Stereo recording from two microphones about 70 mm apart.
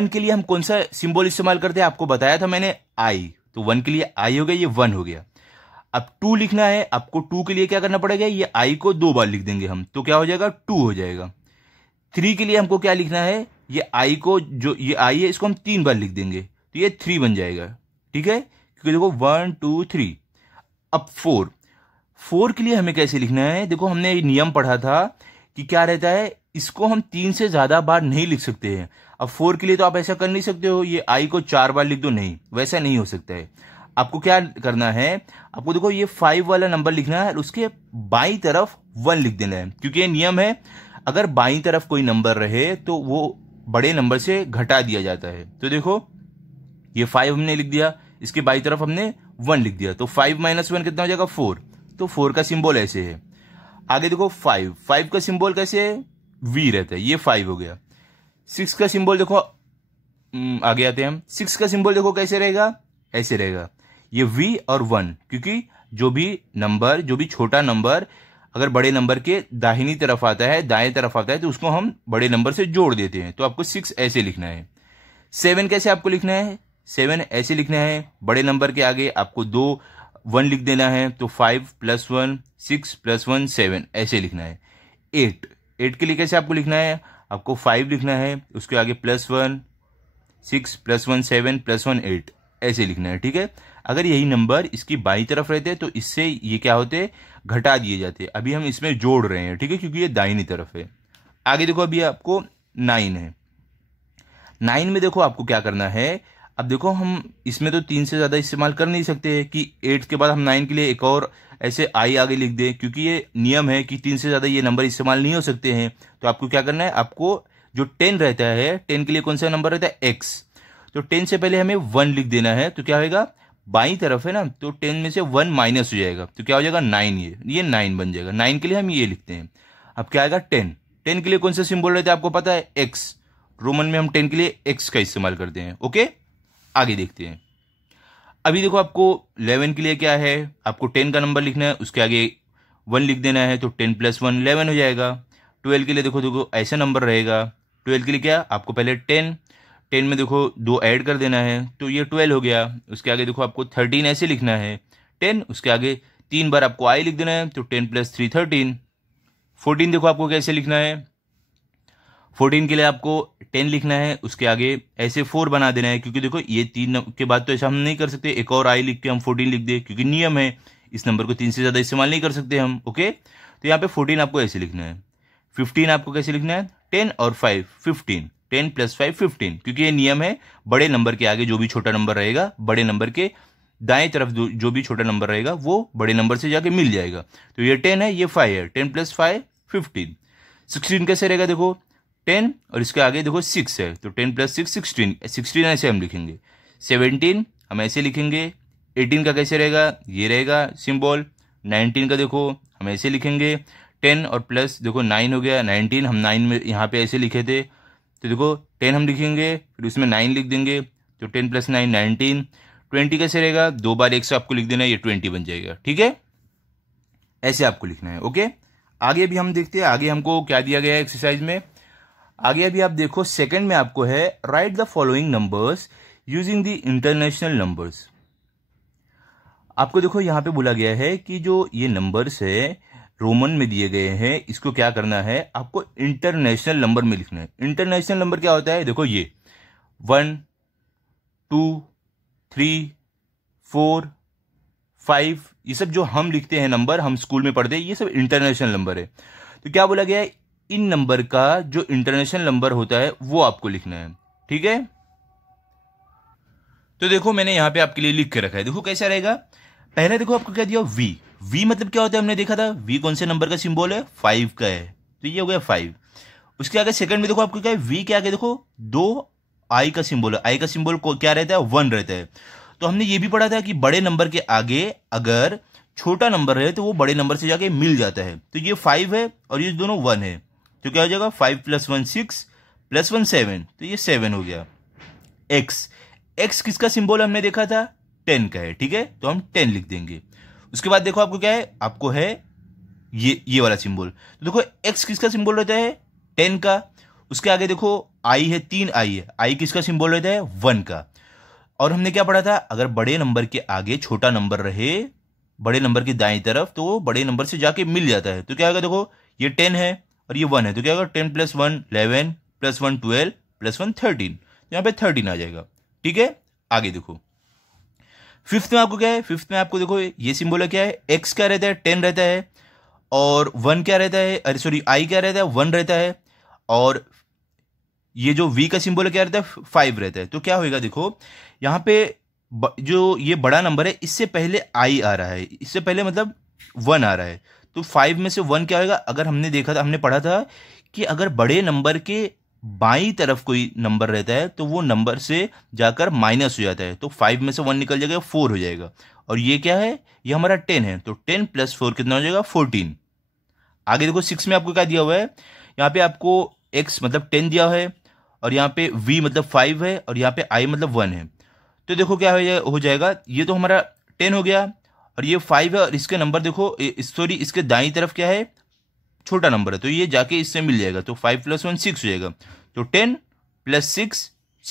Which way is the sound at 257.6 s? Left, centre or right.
Centre.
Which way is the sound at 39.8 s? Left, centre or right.
Right.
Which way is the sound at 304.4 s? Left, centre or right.
Centre.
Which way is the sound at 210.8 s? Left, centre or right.
Centre.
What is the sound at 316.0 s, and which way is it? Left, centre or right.
Speech, centre.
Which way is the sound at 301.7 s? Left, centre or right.
Left.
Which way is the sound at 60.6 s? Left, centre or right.
Right.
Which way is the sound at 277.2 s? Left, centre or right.
Left.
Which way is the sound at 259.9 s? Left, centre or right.
Centre.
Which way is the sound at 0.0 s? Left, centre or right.
Right.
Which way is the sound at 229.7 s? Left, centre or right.
Right.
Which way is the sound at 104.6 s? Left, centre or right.
Right.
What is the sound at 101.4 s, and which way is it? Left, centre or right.
A man's voice, centre.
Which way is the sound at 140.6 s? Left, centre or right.
Centre.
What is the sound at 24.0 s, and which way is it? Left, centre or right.
Speech, right.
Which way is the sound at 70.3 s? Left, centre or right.
Right.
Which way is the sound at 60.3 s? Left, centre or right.
Right.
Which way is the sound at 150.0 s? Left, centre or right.
Centre.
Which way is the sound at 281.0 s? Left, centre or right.
Left.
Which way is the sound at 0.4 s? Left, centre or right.
Right.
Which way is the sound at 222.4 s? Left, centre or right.
Right.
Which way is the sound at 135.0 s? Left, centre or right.
Centre.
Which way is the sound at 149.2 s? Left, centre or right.
Centre.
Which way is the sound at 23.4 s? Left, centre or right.
Right.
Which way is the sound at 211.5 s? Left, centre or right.
Centre.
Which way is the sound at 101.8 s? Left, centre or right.
Right.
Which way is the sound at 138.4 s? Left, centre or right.
Centre.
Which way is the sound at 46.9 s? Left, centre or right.
Right.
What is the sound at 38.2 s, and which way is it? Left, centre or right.
Speech, right.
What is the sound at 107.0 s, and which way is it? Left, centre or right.
Speech, right.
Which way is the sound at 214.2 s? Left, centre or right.
Centre.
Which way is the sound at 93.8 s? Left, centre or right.
Right.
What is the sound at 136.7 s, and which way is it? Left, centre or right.
Speech, centre.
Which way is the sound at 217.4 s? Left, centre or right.
Right.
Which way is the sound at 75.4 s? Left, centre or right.
Right.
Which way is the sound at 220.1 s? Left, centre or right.
Right.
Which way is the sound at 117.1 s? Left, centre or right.
Right.